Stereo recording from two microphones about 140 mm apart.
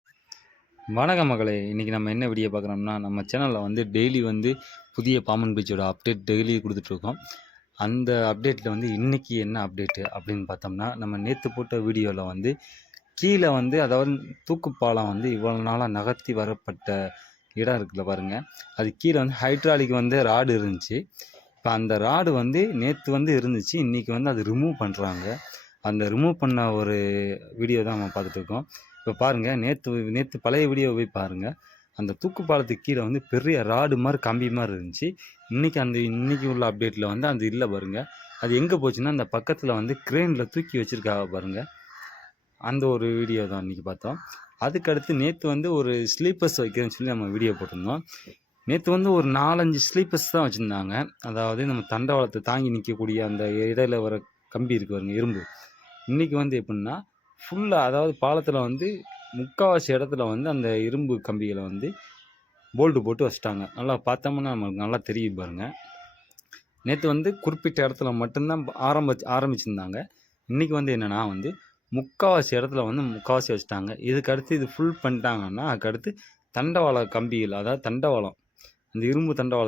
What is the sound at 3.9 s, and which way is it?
Speech, 40° left (ahead or behind).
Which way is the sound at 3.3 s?
15° left (ahead or behind).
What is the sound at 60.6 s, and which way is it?
Speech, 10° left (ahead or behind).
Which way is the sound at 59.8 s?
5° left (ahead or behind).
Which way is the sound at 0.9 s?
10° left (ahead or behind).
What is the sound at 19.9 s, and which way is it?
Speech, 20° left (ahead or behind).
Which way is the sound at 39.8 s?
15° left (ahead or behind).